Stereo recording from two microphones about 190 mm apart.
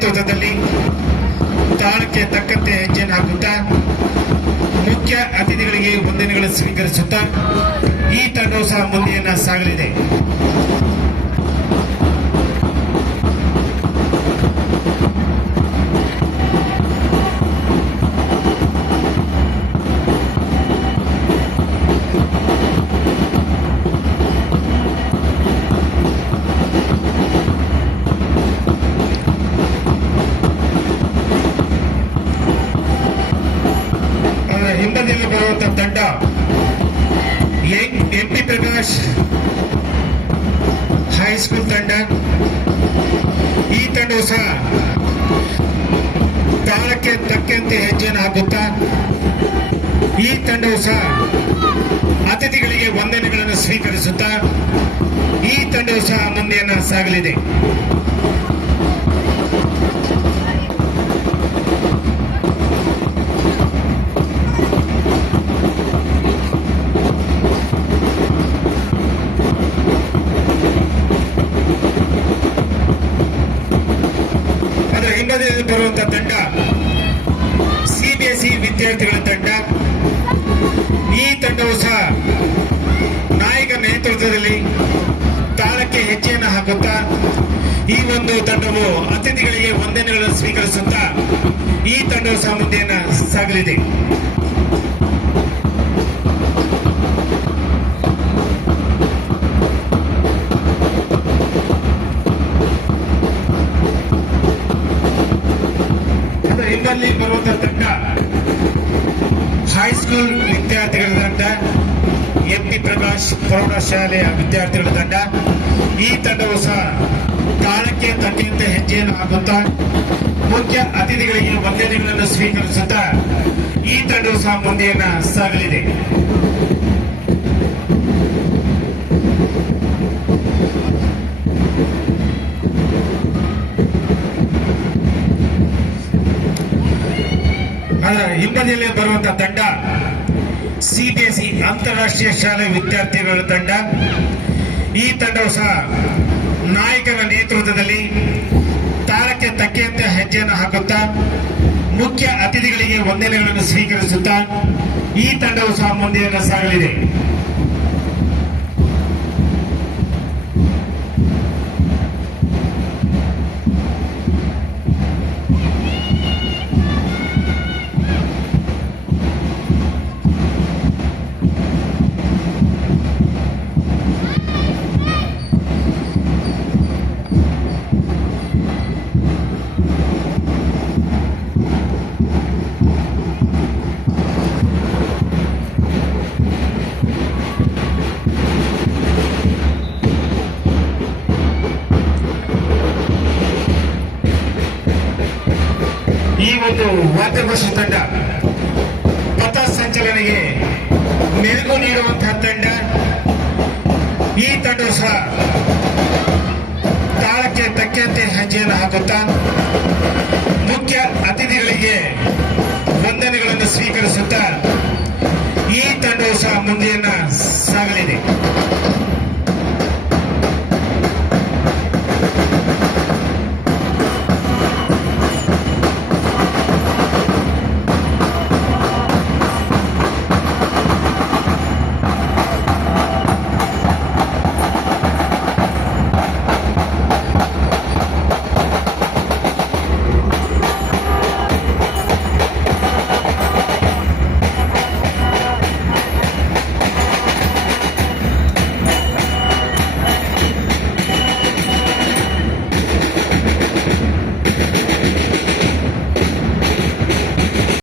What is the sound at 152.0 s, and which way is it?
A man's voice, 70° right (ahead or behind).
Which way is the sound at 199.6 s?
60° right (ahead or behind).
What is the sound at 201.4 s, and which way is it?
Music, 70° right (ahead or behind).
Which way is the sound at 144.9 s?
65° right (ahead or behind).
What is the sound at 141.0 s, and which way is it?
A man's voice, 70° right (ahead or behind).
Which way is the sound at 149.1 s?
70° right (ahead or behind).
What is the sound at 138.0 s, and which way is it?
A man's voice, 75° right (ahead or behind).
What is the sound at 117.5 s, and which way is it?
Music, 65° right (ahead or behind).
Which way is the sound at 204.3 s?
70° right (ahead or behind).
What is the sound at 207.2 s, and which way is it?
Music, 70° right (ahead or behind).